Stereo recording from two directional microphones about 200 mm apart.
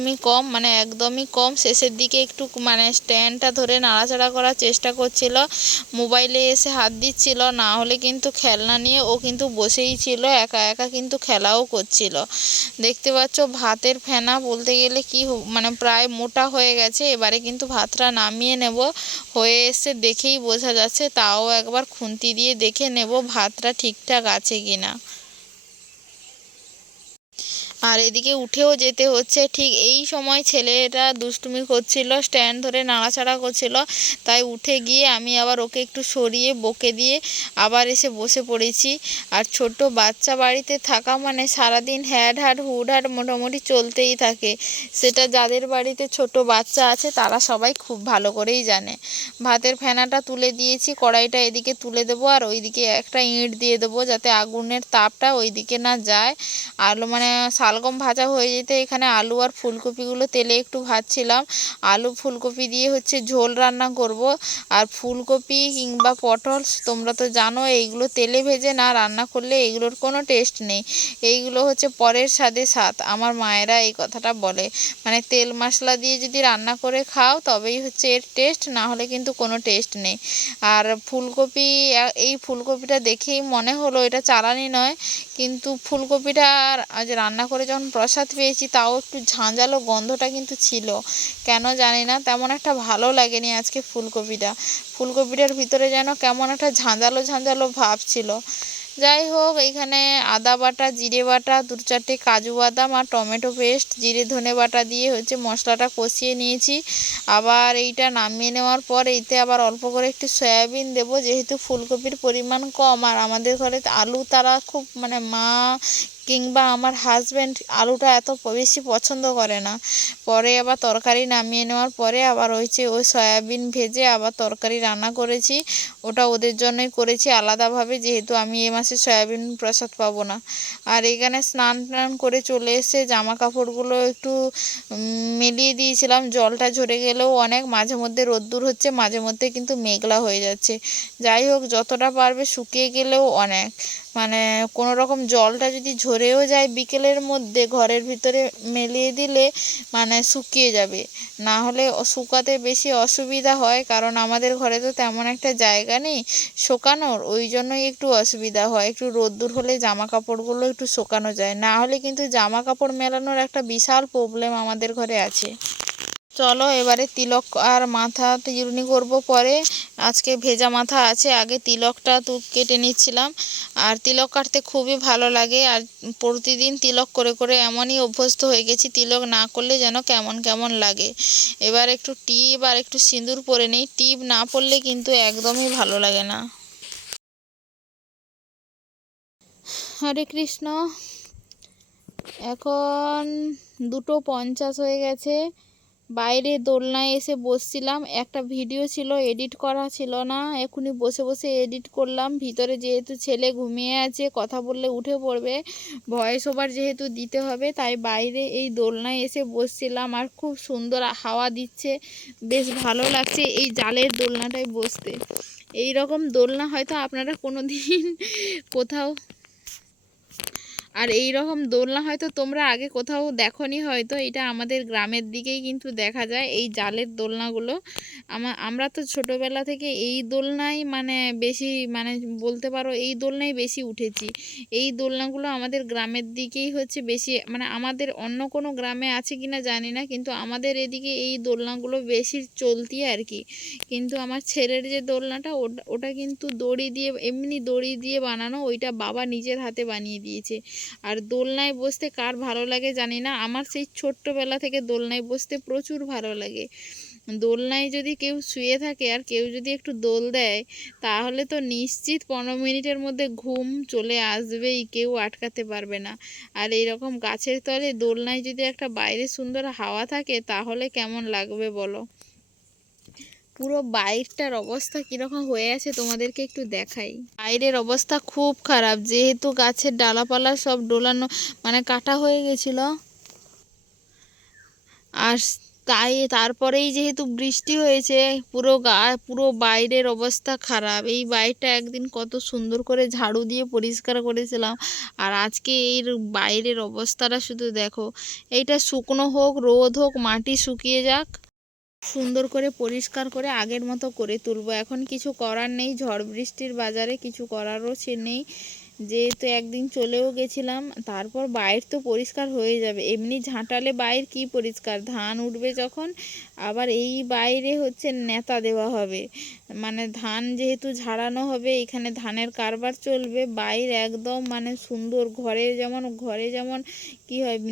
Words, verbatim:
আমি কম মানে একদমই কম, শেষের দিকে একটু মানে স্ট্যান্ডটা ধরে নাড়াচাড়া করার চেষ্টা করছিল, মোবাইলে এসে হাত দিচ্ছিল, না হলে কিন্তু খেলনা নিয়ে ও কিন্তু বসেই ছিল, একা একা কিন্তু খেলাও করছিল। দেখতে পাচ্ছ ভাতের ফেনা বলতে গেলে কি মানে প্রায় মোটা হয়ে গেছে। এবারে কিন্তু ভাতটা নামিয়ে নেব, হয়ে এসে দেখেই বোঝা যাচ্ছে, তাও একবার খুন্তি দিয়ে দেখে নেব ভাতটা ঠিকঠাক আছে কিনা। আর এদিকে উঠেও যেতে হচ্ছে, ঠিক এই সময় ছেলেটা দুষ্টুমি করছিল, স্ট্যান্ড ধরে নাড়াচাড়া করছিল, তাই উঠে গিয়ে আমি আবার ওকে একটু সরিয়ে বকে দিয়ে আবার এসে বসে পড়েছি। আর ছোট বাচ্চা বাড়িতে থাকা মানে সারাদিন হ্যাড হাট হুড হাট মোটামুটি চলতেই থাকে, সেটা যাদের বাড়িতে ছোট বাচ্চা আছে তারা সবাই খুব ভালো করেই জানে। ভাতের ফেনাটা তুলে দিয়েছি, কড়াইটা এদিকে তুলে দেবো, আর ওইদিকে একটা ইঁট দিয়ে দেবো যাতে আগুনের তাপটা ওইদিকে না যায়। আলু মানে শালগম ভাজা হয়ে যেতে এখানে আলু আর ফুলকপিগুলো তেলে একটু ভাজছিলাম। আলু ফুলকপি দিয়ে হচ্ছে ঝোল রান্না করব। আর ফুলকপি কিংবা পটল তোমরা তো জানো এইগুলো তেলে ভেজে না রান্না করলে এইগুলোর কোনো টেস্ট নেই, এইগুলো হচ্ছে পরের স্বাদে স্বাদ, আমার মায়েরা এই কথাটা বলে। মানে তেল মশলা দিয়ে যদি রান্না করে খাও তবেই হচ্ছে এর টেস্ট, না হলে কিন্তু কোনো টেস্ট নেই। আর ফুলকপি, এই ফুলকপিটা দেখেই মনে হলো এটা চালানি নয়, কিন্তু ফুলকপিটা আজ রান্না করে যখন প্রসাদ পেয়েছি তাও একটু ঝাঁঝালো গন্ধটা কিন্তু ছিল, কেন জানি না তেমন একটা ভালো লাগেনি আজকে ফুলকপিটা। ফুলকপিটার ভিতরে যেন কেমন একটা ঝাঁঝালো ঝাঁঝালো ভাব ছিল। যাই হোক, এইখানে আদা বাটা, জিরে বাটা, দু চারটে কাজু বাদাম আর টমেটো পেস্ট, জিরে ধনে বাটা দিয়ে হচ্ছে মশলাটা কষিয়ে নিয়েছি। আবার এইটা নামিয়ে নেওয়ার পর এইতে আবার অল্প করে একটু সয়াবিন দেবো, যেহেতু ফুলকপির পরিমাণ কম আর আমাদের ঘরে আলু তারা খুব মানে মা কিংবা আমার হাজব্যান্ড আলুটা এত বেশি পছন্দ করে না। পরে আবার তরকারি নামিয়ে নেওয়ার পরে আবার হচ্ছে ওই সয়াবিন ভেজে আবার তরকারি রান্না করেছি, ওটা ওদের জন্যই করেছি আলাদাভাবে, যেহেতু আমি এ মাসে সয়াবিন প্রসাদ পাবো না। আর এখানে স্নান টান করে চলে এসে জামা কাপড়গুলো একটু মেলিয়ে দিয়েছিলাম, জলটা ঝরে গেলেও অনেক, মাঝে মধ্যে রোদ্দুর হচ্ছে, মাঝে মধ্যে কিন্তু মেঘলা হয়ে যাচ্ছে। যাই হোক, যতটা পারবে শুকিয়ে গেলেও অনেক, মানে কোনো রকম জলটা যদি ঝরেও যায় বিকেলের মধ্যে ঘরের ভিতরে মেলিয়ে দিলে মানে শুকিয়ে যাবে, না হলে শুকাতে বেশি অসুবিধা হয়, কারণ আমাদের ঘরে তো তেমন একটা জায়গা নেই শুকানোর, ওই জন্যই একটু অসুবিধা হয়। একটু রোদ্দুর হলে জামা কাপড়গুলো একটু শুকানো যায়, না হলে কিন্তু জামা কাপড় মেলানোর একটা বিশাল প্রবলেম আমাদের ঘরে আছে। চলো এবারে তিলক আর মাথা চিরুনি করব পরে। আজকে ভেজা মাথা আছে, আগে তিলকটা তো কেটে নিচ্ছিলাম। আর তিলক কাটতে খুবই ভালো লাগে, আর প্রতিদিন তিলক করে করে এমনই অভ্যস্ত হয়ে গেছি, তিলক না করলে যেন কেমন কেমন লাগে। এবার একটু টিপ আর একটু সিঁদুর পরে নেই, টিপ না পরলে কিন্তু একদমই ভালো লাগে না। হরে কৃষ্ণ। এখন দুটো পঞ্চাশ হয়ে গেছে, বাইরে দোলনায় এসে বসছিলাম। একটা ভিডিও ছিল, এডিট করা ছিল না, এখনই বসে বসে এডিট করলাম। ভিতরে যেহেতু ছেলে ঘুমিয়ে আছে, কথা বললে উঠে পড়বে, ভয়েস ওভার যেহেতু দিতে হবে, তাই বাইরে এই দোলনায় এসে বসছিলাম। আর খুব সুন্দর হাওয়া দিচ্ছে, বেশ ভালো লাগছে এই জালের দোলনাটায় বসতে। এই রকম দোলনা হয়তো আপনারা কোনো দিন কোথাও আর এই রকম দোলনা হয়তো তোমরা আগে কোথাও দেখোনি, হয়তো এটা আমাদের গ্রামের দিকেই কিন্তু দেখা যায় এই জালের দোলনাগুলো। আমরা তো ছোটোবেলা থেকে এই দোলনাই মানে বেশি মানে বলতে পারো এই দোলনাই বেশি উঠেছি। এই দোলনাগুলো আমাদের গ্রামের দিকেই হচ্ছে বেশি, মানে আমাদের অন্য কোনো গ্রামে আছে কিনা জানি না, কিন্তু আমাদের এদিকে এই দোলনাগুলো বেশি চলতি আর কি। কিন্তু আমার ছেলের যে দোলনাটা ওটা ওটা কিন্তু দড়ি দিয়ে, এমনি দড়ি দিয়ে বানানো, ওইটা বাবা নিজের হাতে বানিয়ে দিয়েছে। আর দোলনায় বসতে কার ভালো লাগে জানি না, আমার সেই ছোট্টবেলা থেকে দোলনায় বসতে প্রচুর ভালো লাগে। দোলনায় যদি কেউ শুয়ে থাকে আর কেউ যদি একটু দোল দেয়, তাহলে তো নিশ্চিত পনেরো মিনিটের মধ্যে ঘুম চলে আসবেই, কেউ আটকাতে পারবে না। আর এইরকম গাছের তলে দোলনায় যদি একটা বাইরে সুন্দর হাওয়া থাকে, তাহলে কেমন লাগবে বলো। পুরো বাইরটার অবস্থা কীরকম হয়ে আছে তোমাদেরকে একটু দেখাই। বাইরের অবস্থা খুব খারাপ, যেহেতু গাছের ডালাপালা সব ডোলানো মানে কাটা হয়ে গেছিল, আর তাই তারপরেই যেহেতু বৃষ্টি হয়েছে, পুরো গা পুরো বাইরের অবস্থা খারাপ। এই বাইরটা একদিন কত সুন্দর করে ঝাড়ু দিয়ে পরিষ্কার করেছিলাম, আর আজকে এই বাইরের অবস্থাটা শুধু দেখো। এইটা শুকনো হোক, রোদ হোক, মাটি শুকিয়ে যাক, সুন্দর করে পরিষ্কার করে আগের মতো করে তুলবো। এখন কিছু করার নেই, ঝড় বৃষ্টির বাজারে কিছু করারও সে নেই, যেহেতু একদিন চলেও গেছিলাম। তারপর বাইর তো পরিষ্কার হয়ে যাবে, এমনি ঝাঁটালে বাইর কি পরিষ্কার, ধান উঠবে যখন আবার এই বাইরে হচ্ছে নেতা দেওয়া হবে, মানে ধান যেহেতু ঝাড়ানো হবে, এখানে ধানের কারবার চলবে, বাইর একদম মানে সুন্দর ঘরে যেমন ঘরে যেমন কি হয়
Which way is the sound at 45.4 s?
30° left (ahead or behind).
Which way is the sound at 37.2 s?
5° right (ahead or behind).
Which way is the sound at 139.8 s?
5° left (ahead or behind).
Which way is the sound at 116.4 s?
15° left (ahead or behind).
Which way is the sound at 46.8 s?
10° right (ahead or behind).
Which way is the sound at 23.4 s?
5° right (ahead or behind).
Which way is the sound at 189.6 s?
Centre (ahead or behind).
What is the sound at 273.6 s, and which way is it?
Speech, 10° left (ahead or behind).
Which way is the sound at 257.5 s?
Centre (ahead or behind).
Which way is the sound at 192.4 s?
5° left (ahead or behind).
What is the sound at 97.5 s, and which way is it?
Speech, 10° left (ahead or behind).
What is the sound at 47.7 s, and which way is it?
A woman's voice, 10° left (ahead or behind).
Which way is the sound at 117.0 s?
15° left (ahead or behind).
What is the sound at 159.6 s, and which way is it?
Speech, 10° left (ahead or behind).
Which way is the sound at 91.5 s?
5° left (ahead or behind).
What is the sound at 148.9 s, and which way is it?
Speech, 10° left (ahead or behind).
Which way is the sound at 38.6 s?
35° left (ahead or behind).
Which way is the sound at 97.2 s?
25° left (ahead or behind).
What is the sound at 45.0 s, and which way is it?
Speech, 5° left (ahead or behind).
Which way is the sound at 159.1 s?
25° left (ahead or behind).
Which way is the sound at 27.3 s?
10° right (ahead or behind).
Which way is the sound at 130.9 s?
5° left (ahead or behind).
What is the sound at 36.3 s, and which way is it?
Speech, 35° left (ahead or behind).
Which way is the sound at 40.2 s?
35° left (ahead or behind).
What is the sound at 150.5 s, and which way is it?
Speech, 10° left (ahead or behind).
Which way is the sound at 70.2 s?
5° left (ahead or behind).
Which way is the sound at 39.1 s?
5° right (ahead or behind).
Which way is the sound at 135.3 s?
5° left (ahead or behind).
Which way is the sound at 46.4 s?
5° left (ahead or behind).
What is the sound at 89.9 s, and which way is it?
Speech, 30° left (ahead or behind).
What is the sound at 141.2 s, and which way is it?
Speech, 5° left (ahead or behind).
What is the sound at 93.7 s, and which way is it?
Speech, 10° left (ahead or behind).